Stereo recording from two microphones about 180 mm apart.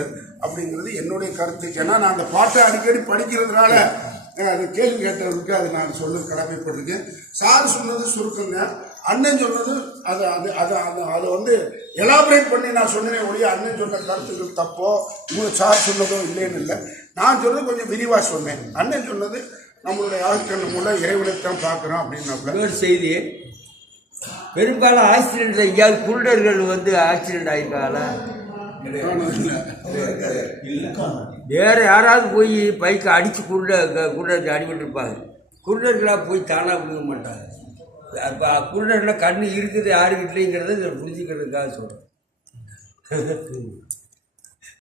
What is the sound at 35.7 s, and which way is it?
A man's voice, 30° right (ahead or behind).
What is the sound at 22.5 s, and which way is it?
A man's voice, 65° right (ahead or behind).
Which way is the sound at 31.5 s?
10° left (ahead or behind).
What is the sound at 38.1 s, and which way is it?
A man's voice, 55° right (ahead or behind).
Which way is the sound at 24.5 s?
55° right (ahead or behind).